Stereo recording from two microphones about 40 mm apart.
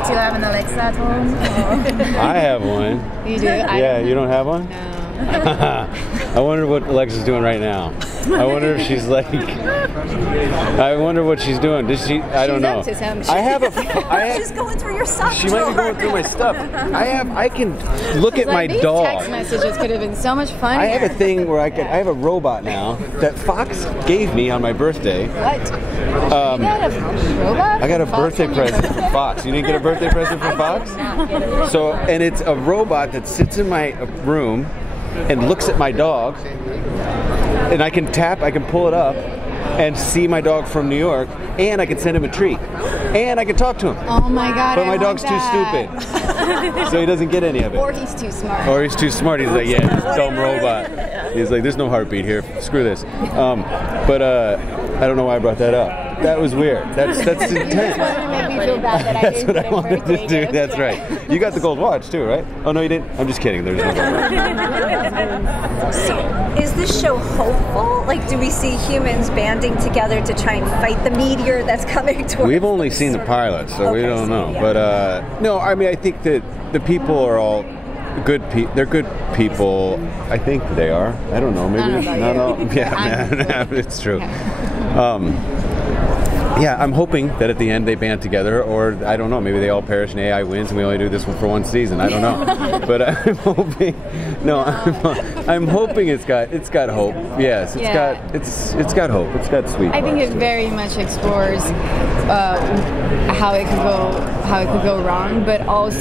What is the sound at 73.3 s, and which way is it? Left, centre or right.
A man's voice, left.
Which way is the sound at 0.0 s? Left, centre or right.
Right.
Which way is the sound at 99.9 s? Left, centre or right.
Right.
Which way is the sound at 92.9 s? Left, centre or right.
Left.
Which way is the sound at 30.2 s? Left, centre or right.
Right.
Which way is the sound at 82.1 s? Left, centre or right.
Right.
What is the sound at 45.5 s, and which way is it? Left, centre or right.
Speech, centre.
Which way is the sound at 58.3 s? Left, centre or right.
Right.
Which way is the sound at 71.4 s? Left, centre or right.
Centre.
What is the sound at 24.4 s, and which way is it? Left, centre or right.
Speech, left.